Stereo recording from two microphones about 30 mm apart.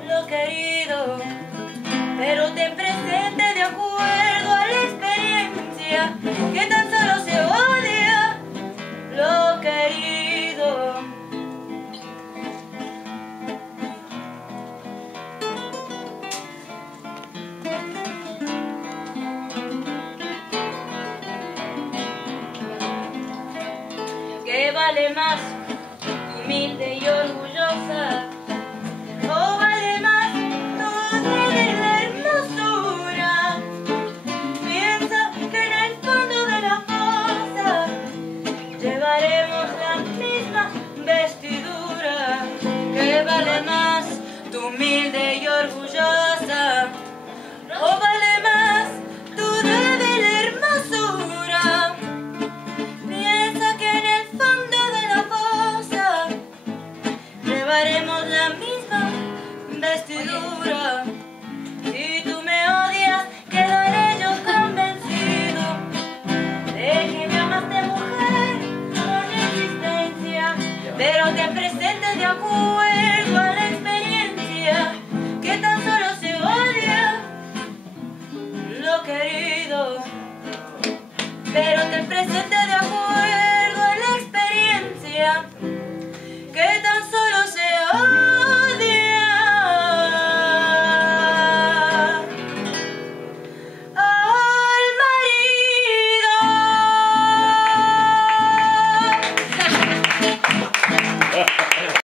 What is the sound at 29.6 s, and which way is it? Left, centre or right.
Music, right.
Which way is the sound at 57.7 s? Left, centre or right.
Centre.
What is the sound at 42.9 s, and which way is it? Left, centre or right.
Music, left.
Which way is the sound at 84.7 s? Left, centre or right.
Centre.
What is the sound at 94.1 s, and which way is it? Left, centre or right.
Yodeling, centre.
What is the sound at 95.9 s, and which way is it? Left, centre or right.
Yodeling, centre.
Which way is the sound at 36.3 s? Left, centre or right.
Right.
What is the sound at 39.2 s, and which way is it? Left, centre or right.
Music, right.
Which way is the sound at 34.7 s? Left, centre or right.
Left.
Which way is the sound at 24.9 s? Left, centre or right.
Centre.